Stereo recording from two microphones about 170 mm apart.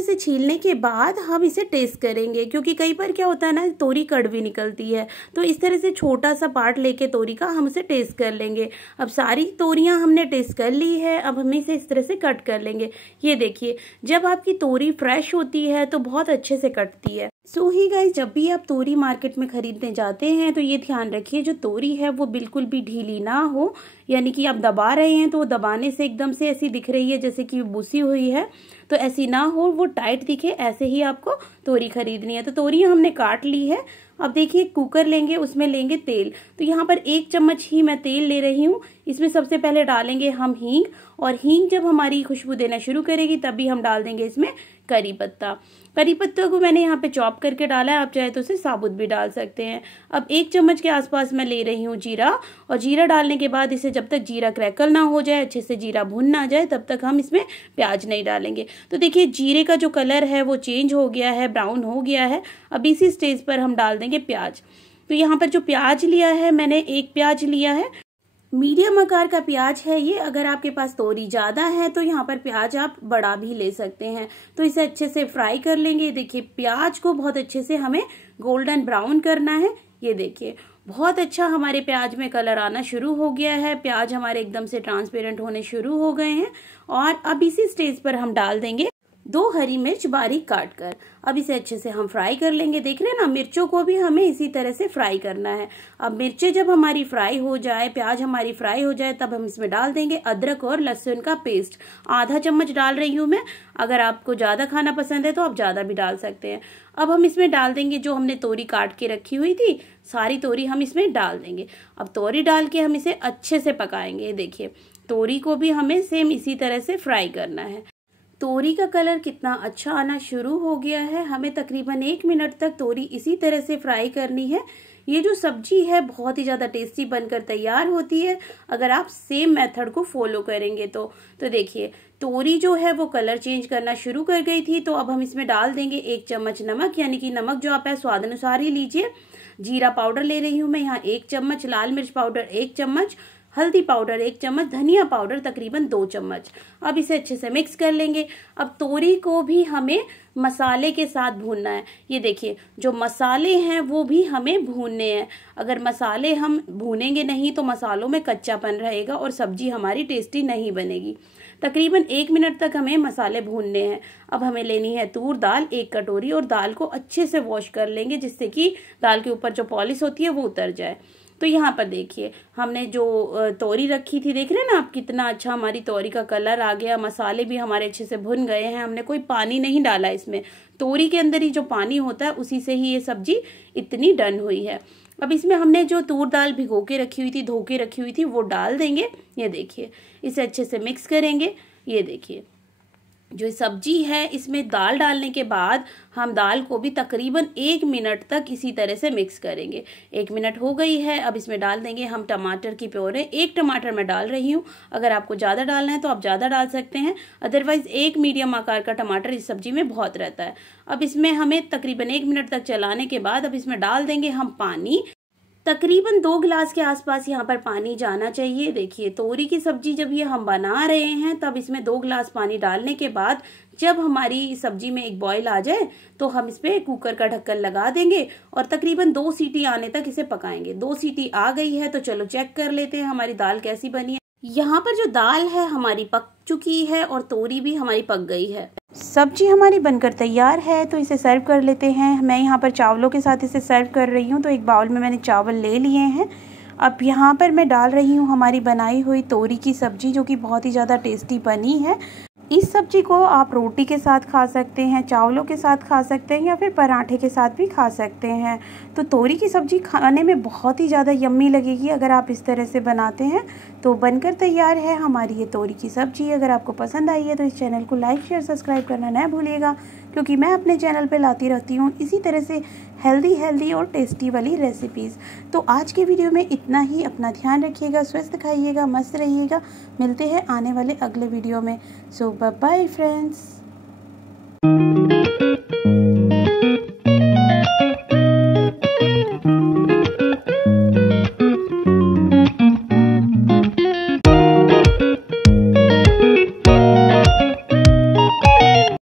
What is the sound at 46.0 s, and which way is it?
A woman's voice, 5° right (ahead or behind).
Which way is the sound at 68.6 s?
20° right (ahead or behind).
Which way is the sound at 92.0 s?
15° right (ahead or behind).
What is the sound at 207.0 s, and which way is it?
A woman's voice, 5° right (ahead or behind).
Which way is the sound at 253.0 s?
15° right (ahead or behind).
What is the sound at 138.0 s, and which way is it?
A woman's voice, 10° right (ahead or behind).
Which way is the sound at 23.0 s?
10° right (ahead or behind).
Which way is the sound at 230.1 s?
10° right (ahead or behind).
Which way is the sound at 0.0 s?
15° right (ahead or behind).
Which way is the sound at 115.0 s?
5° right (ahead or behind).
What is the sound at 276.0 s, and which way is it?
Speech, 15° right (ahead or behind).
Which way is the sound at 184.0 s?
10° right (ahead or behind).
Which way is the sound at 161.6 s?
10° right (ahead or behind).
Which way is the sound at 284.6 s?
Centre (ahead or behind).